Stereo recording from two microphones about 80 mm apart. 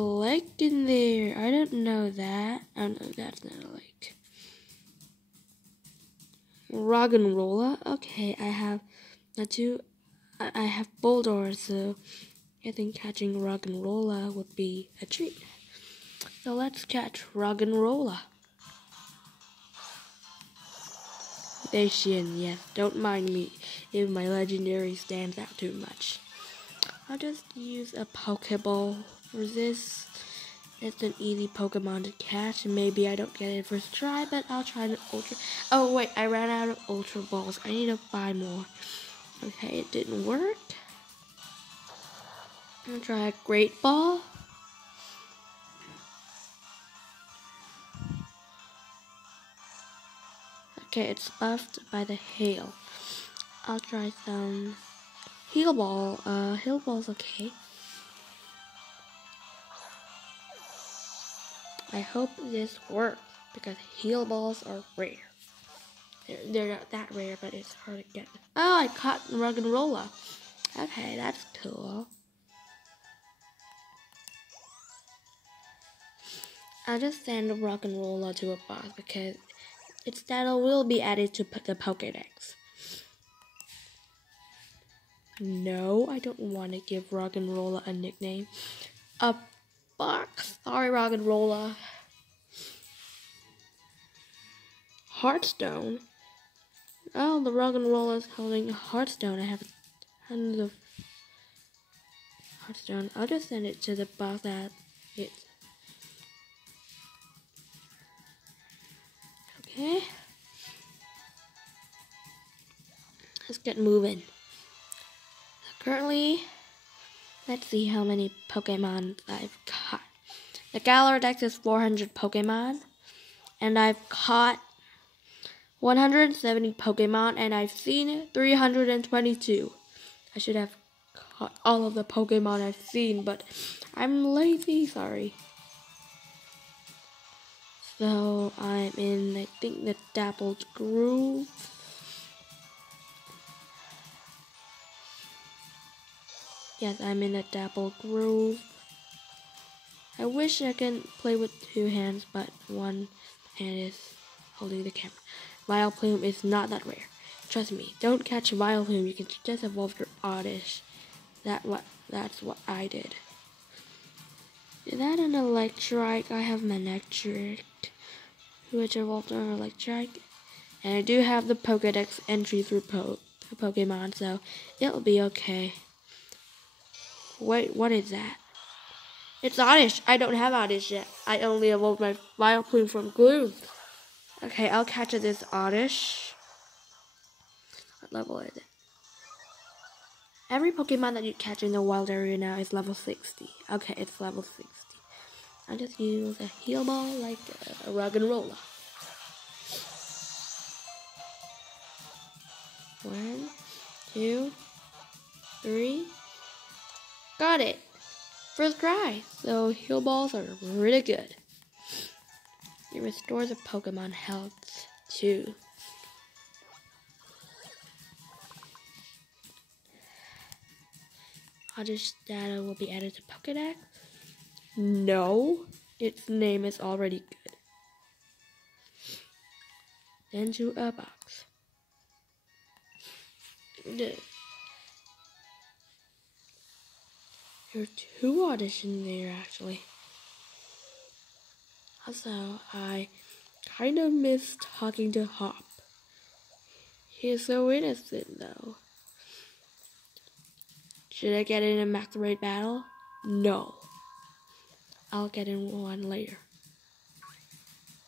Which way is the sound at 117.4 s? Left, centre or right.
Left.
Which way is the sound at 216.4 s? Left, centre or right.
Centre.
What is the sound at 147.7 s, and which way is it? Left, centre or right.
Speech, centre.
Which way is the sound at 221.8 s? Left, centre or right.
Centre.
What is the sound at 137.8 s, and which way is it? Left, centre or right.
Speech, left.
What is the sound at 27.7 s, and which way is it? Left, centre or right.
Speech, left.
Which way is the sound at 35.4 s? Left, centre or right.
Left.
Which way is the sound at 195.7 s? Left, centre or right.
Left.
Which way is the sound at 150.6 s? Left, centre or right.
Left.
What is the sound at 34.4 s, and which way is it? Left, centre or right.
Speech, centre.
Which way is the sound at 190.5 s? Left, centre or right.
Left.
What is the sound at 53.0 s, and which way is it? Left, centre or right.
Music, centre.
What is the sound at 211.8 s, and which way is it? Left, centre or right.
Music, centre.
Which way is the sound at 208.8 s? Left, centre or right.
Centre.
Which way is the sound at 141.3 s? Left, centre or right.
Centre.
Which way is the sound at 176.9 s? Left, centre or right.
Centre.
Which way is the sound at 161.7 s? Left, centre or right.
Left.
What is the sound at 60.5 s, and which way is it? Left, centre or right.
Music, centre.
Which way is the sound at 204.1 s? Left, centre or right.
Centre.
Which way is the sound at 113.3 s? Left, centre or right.
Centre.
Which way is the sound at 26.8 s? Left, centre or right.
Centre.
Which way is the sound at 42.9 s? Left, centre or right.
Centre.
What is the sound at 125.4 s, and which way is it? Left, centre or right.
Speech, left.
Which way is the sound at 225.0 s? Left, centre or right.
Centre.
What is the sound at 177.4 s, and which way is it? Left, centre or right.
Speech, left.